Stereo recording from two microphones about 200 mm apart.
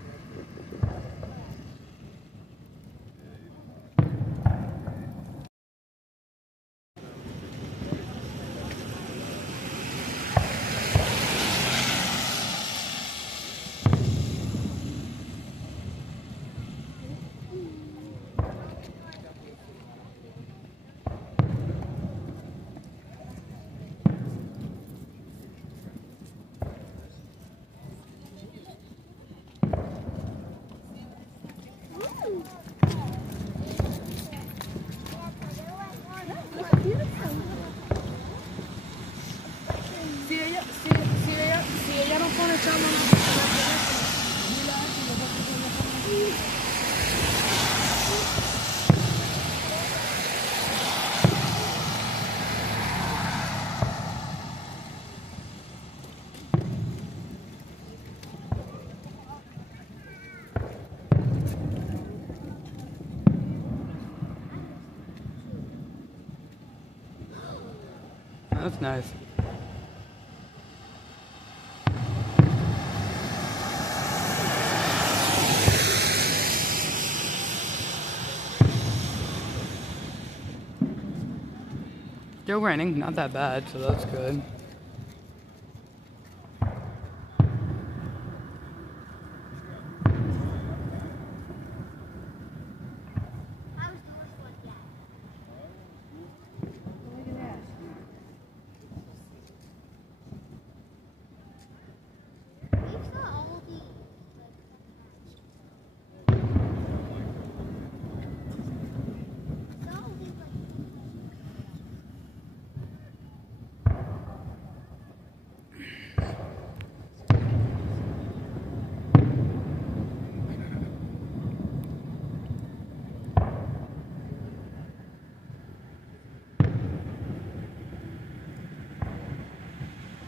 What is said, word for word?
That's nice. Still raining, not that bad, so that's good.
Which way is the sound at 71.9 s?
Centre (ahead or behind).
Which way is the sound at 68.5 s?
5° right (ahead or behind).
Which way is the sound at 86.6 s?
Centre (ahead or behind).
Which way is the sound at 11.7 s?
5° left (ahead or behind).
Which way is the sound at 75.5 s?
55° right (ahead or behind).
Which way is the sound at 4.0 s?
Centre (ahead or behind).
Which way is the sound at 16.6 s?
30° left (ahead or behind).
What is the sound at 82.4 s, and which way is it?
Speech, centre (ahead or behind).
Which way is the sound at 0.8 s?
5° left (ahead or behind).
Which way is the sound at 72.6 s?
20° left (ahead or behind).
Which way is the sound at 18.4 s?
Centre (ahead or behind).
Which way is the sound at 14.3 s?
30° left (ahead or behind).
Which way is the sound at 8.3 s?
35° right (ahead or behind).